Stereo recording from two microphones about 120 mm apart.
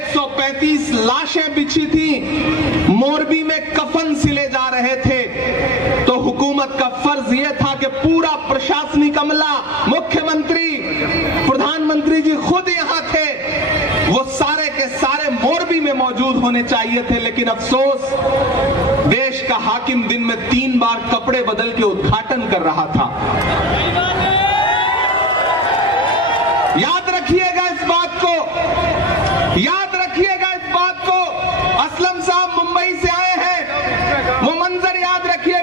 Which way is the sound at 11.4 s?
25° right (ahead or behind).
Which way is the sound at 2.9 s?
20° right (ahead or behind).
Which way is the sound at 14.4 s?
25° right (ahead or behind).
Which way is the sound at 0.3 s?
20° right (ahead or behind).